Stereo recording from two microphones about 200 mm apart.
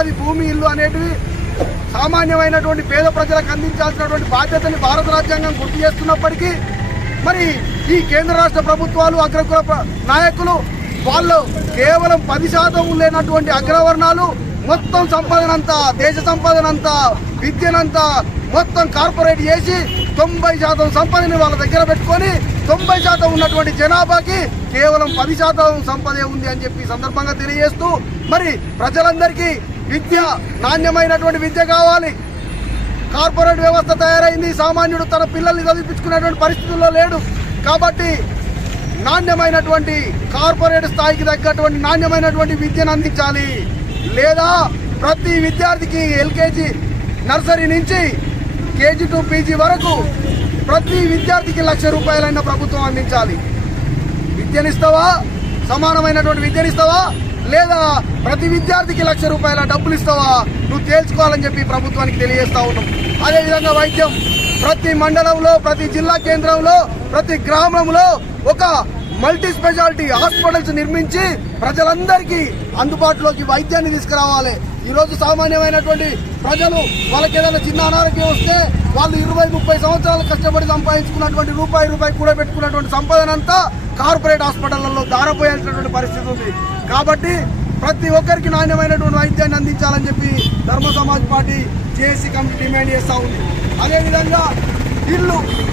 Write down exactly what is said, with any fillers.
భూమి ఇల్లు అనేటివి సామాన్యమైనటువంటి పేద ప్రజలకు అందించాల్సినటువంటి బాధ్యతని భారత రాజ్యాంగం గుర్తు చేస్తున్నప్పటికీ మరి ఈ కేంద్ర రాష్ట్ర ప్రభుత్వాలు అగ్రకుల నాయకులు వాళ్ళు కేవలం పది శాతం లేనటువంటి అగ్రవర్ణాలు మొత్తం సంపదనంతా దేశ సంపదనంతా విద్యనంతా మొత్తం కార్పొరేట్ చేసి తొంభై శాతం సంపదని వాళ్ళ దగ్గర పెట్టుకొని తొంభై శాతం ఉన్నటువంటి జనాభాకి కేవలం పది శాతం సంపదే ఉంది అని చెప్పి సందర్భంగా తెలియజేస్తూ మరి ప్రజలందరికీ విద్య నాణ్యమైనటువంటి విద్య కావాలి. కార్పొరేట్ వ్యవస్థ తయారైంది. సామాన్యుడు తన పిల్లల్ని చదివించుకునేటువంటి పరిస్థితుల్లో లేడు. కాబట్టి నాణ్యమైనటువంటి కార్పొరేట్ స్థాయికి తగ్గటువంటి నాణ్యమైనటువంటి విద్యను అందించాలి. లేదా ప్రతి విద్యార్థికి ఎల్కేజీ నర్సరీ నుంచి కేజీ టు పీజీ వరకు ప్రతి విద్యార్థికి లక్ష రూపాయలైన ప్రభుత్వం అందించాలి. విద్యనిస్తావా? సమానమైనటువంటి విద్యనిస్తావా? లేదా ప్రతి విద్యార్థికి లక్ష రూపాయల డబ్బులు ఇస్తావా? నువ్వు తేల్చుకోవాలని చెప్పి ప్రభుత్వానికి తెలియజేస్తా ఉన్నాం. అదేవిధంగా వైద్యం ప్రతి మండలంలో, ప్రతి జిల్లా కేంద్రంలో, ప్రతి గ్రామంలో ఒక మల్టీ స్పెషాలిటీ హాస్పిటల్స్ నిర్మించి ప్రజలందరికీ అందుబాటులోకి వైద్యాన్ని తీసుకురావాలి. ఈరోజు సామాన్యమైనటువంటి ప్రజలు వాళ్ళకి ఏదైనా చిన్న అనారోగ్యం వస్తే వాళ్ళు ఇరవై ముప్పై సంవత్సరాలు కష్టపడి సంపాదించుకున్నటువంటి రూపాయి రూపాయి కూడా పెట్టుకున్నటువంటి సంపదనంతా కార్పొరేట్ హాస్పిటళ్లలో దారపోయాల్సినటువంటి పరిస్థితి ఉంది. కాబట్టి ప్రతి ఒక్కరికి నాణ్యమైనటువంటి వైద్యాన్ని అందించాలని చెప్పి ధర్మ Samaj party JAC committee demand చేస్తూ ఉంది. అదేవిధంగా ఇల్లు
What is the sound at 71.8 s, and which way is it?
A man's voice, 10° left (ahead or behind).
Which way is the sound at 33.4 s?
5° left (ahead or behind).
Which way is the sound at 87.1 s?
10° right (ahead or behind).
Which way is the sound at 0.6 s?
5° left (ahead or behind).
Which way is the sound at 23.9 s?
Centre (ahead or behind).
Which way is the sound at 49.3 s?
5° left (ahead or behind).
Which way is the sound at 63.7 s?
5° left (ahead or behind).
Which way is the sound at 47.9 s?
Centre (ahead or behind).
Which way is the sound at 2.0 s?
5° left (ahead or behind).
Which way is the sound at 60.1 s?
20° left (ahead or behind).